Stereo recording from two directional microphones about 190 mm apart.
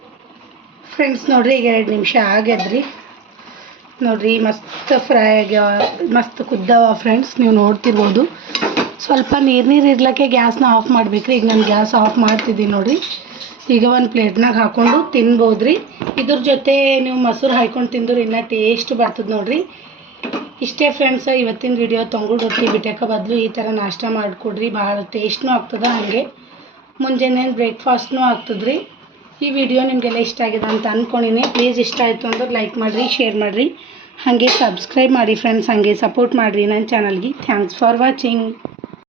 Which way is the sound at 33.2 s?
30° right (ahead or behind).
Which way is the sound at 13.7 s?
50° right (ahead or behind).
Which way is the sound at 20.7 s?
40° right (ahead or behind).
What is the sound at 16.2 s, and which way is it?
Speech, 35° right (ahead or behind).